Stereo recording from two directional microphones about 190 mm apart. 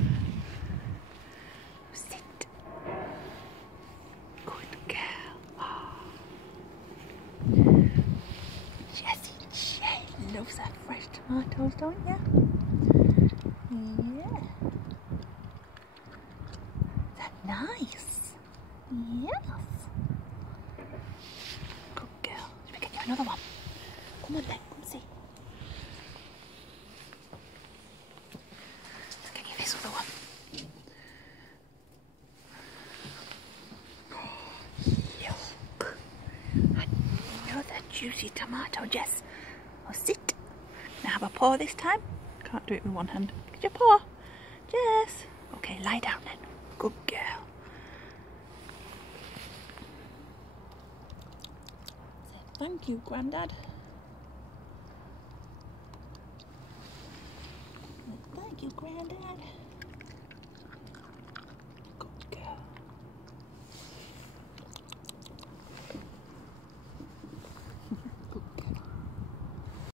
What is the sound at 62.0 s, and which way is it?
Whispering, 30° left (ahead or behind).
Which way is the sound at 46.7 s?
10° left (ahead or behind).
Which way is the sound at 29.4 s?
15° left (ahead or behind).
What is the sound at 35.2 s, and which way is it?
Whispering, 10° left (ahead or behind).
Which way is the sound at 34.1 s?
15° left (ahead or behind).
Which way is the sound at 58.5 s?
30° left (ahead or behind).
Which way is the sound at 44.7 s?
5° left (ahead or behind).